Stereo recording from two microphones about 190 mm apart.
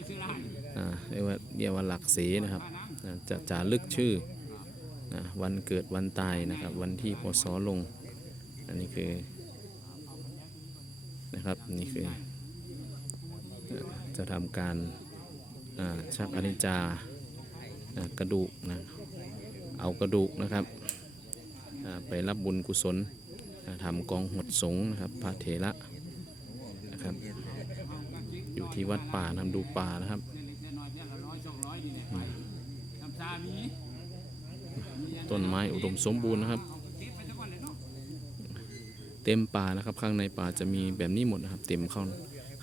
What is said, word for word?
เรียกว่าเรียกว่าหลักสีนะครับจะจารึกชื่อนะวันเกิดวันตายนะครับวันที่พศลงอันนี้คือนะครับนี่คือจะทำการชักอนิจจากระดูกนะเอากระดูกนะครับไปรับบุญกุศลทำกองหดสงนะครับพระเถระนะครับอยู่ที่วัดป่าทำดูป่านะครับต้นไม้อุดมสมบูรณ์นะครับเต็มป่านะครับข้างในป่าจะมีแบบนี้หมดนะครับเต็มเข้า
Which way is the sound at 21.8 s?
5° left (ahead or behind).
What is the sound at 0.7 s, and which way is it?
Speech, 5° left (ahead or behind).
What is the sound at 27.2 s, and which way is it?
Vehicle, 55° left (ahead or behind).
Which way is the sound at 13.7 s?
10° left (ahead or behind).